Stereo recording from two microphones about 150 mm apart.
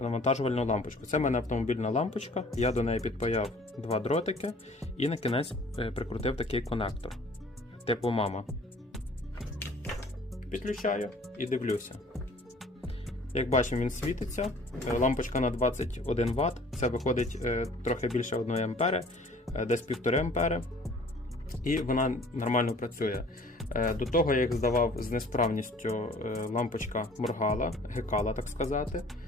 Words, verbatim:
навантажувальну лампочку. Це в мене автомобільна лампочка, я до неї підпаяв два дротики і на кінець прикрутив такий конектор типу мама. Підключаю і дивлюся. Як бачимо, він світиться. Лампочка на двадцять один ватт, це виходить трохи більше одної ампери, десь півтори ампери. І вона нормально працює. До того, як здавав з несправністю, лампочка моргала, гикала, так сказати.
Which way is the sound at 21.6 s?
65° left (ahead or behind).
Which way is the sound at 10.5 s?
60° left (ahead or behind).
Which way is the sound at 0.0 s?
50° left (ahead or behind).